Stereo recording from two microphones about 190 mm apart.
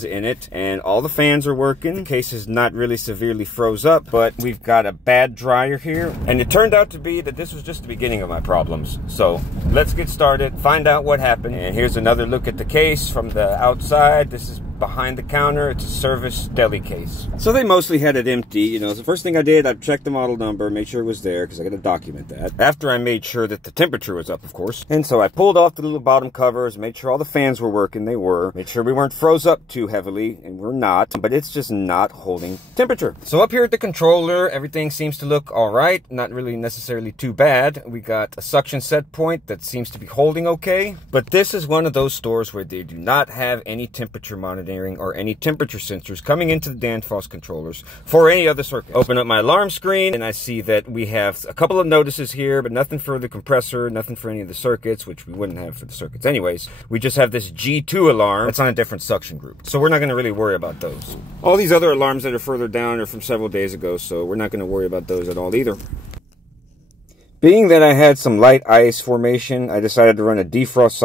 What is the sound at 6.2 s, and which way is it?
Speech, 25° left (ahead or behind).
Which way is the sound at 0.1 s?
10° left (ahead or behind).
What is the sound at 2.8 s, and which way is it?
Speech, 5° left (ahead or behind).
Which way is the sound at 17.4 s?
Centre (ahead or behind).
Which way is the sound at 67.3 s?
Centre (ahead or behind).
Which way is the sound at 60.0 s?
5° left (ahead or behind).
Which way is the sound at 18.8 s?
20° right (ahead or behind).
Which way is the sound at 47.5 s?
5° left (ahead or behind).